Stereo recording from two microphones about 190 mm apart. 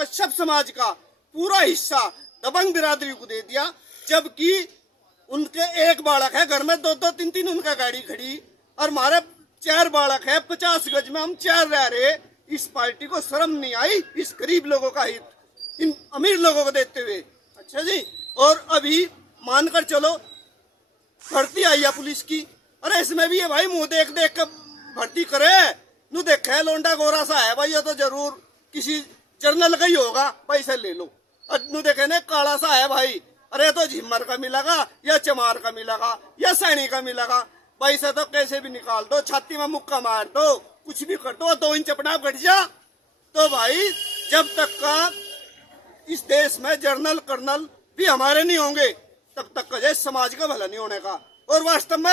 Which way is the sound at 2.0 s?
5° left (ahead or behind).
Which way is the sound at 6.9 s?
Centre (ahead or behind).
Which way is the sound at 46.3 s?
5° left (ahead or behind).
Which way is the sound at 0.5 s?
30° left (ahead or behind).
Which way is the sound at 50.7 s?
10° left (ahead or behind).